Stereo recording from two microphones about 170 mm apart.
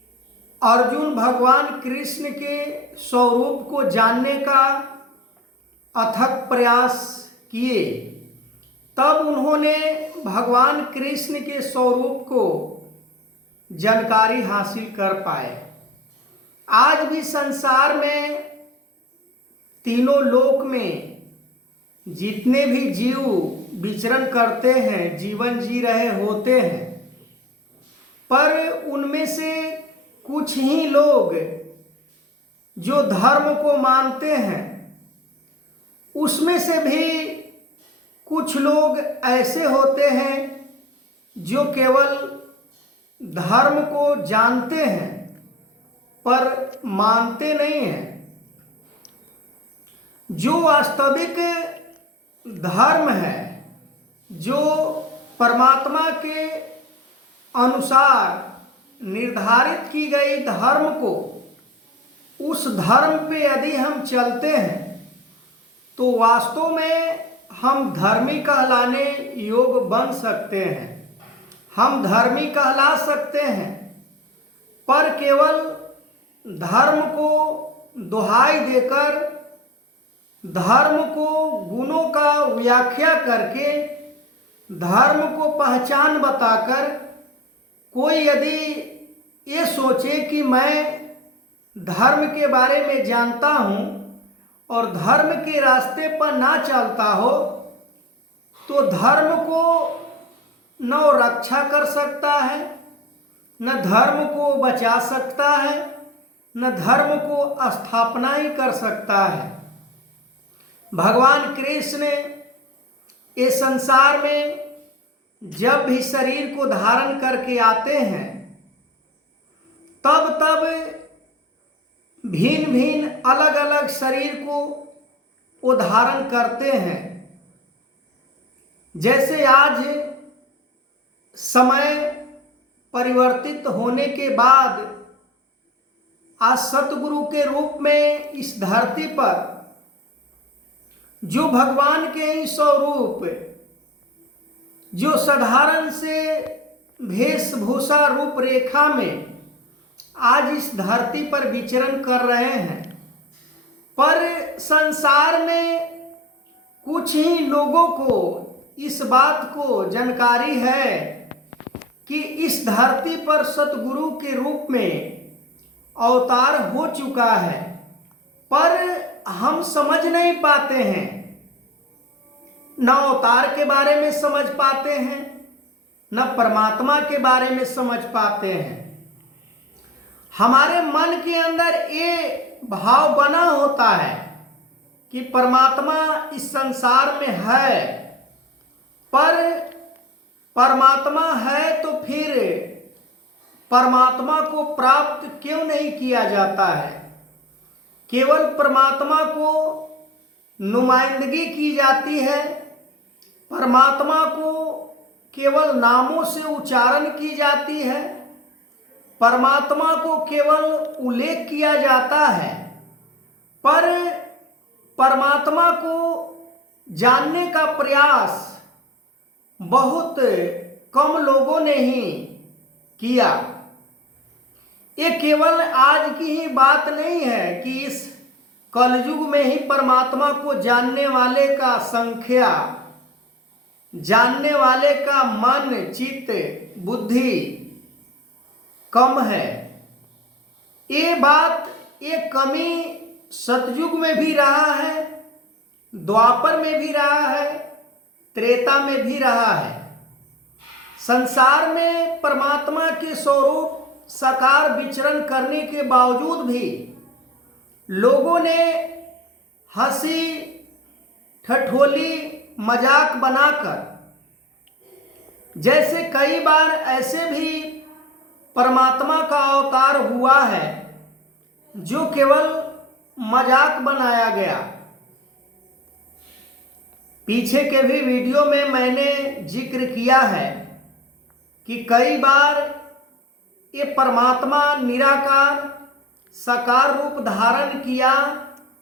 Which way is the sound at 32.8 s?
15° right (ahead or behind).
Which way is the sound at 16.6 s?
15° right (ahead or behind).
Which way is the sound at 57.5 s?
20° right (ahead or behind).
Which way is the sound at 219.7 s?
20° right (ahead or behind).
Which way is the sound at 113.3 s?
20° right (ahead or behind).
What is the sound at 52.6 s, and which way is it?
A woman's voice, 20° right (ahead or behind).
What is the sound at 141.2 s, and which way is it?
A woman's voice, 20° right (ahead or behind).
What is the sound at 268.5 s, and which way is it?
A man's voice, 15° right (ahead or behind).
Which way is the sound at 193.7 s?
15° right (ahead or behind).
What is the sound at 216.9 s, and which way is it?
A woman's voice, 20° right (ahead or behind).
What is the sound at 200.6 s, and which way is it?
A woman's voice, 20° right (ahead or behind).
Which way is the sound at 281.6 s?
20° right (ahead or behind).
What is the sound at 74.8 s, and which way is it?
A woman's voice, 15° right (ahead or behind).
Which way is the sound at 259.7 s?
15° right (ahead or behind).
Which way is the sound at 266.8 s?
15° right (ahead or behind).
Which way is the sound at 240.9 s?
20° right (ahead or behind).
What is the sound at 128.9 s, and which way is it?
A man's voice, 20° right (ahead or behind).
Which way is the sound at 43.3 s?
15° right (ahead or behind).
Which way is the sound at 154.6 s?
20° right (ahead or behind).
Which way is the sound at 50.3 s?
20° right (ahead or behind).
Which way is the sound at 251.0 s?
20° right (ahead or behind).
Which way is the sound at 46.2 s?
15° right (ahead or behind).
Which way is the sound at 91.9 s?
20° right (ahead or behind).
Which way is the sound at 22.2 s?
15° right (ahead or behind).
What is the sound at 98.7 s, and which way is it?
Speech, 20° right (ahead or behind).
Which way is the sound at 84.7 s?
20° right (ahead or behind).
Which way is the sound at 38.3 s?
15° right (ahead or behind).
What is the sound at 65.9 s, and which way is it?
A woman's voice, 15° right (ahead or behind).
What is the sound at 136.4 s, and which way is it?
A woman's voice, 20° right (ahead or behind).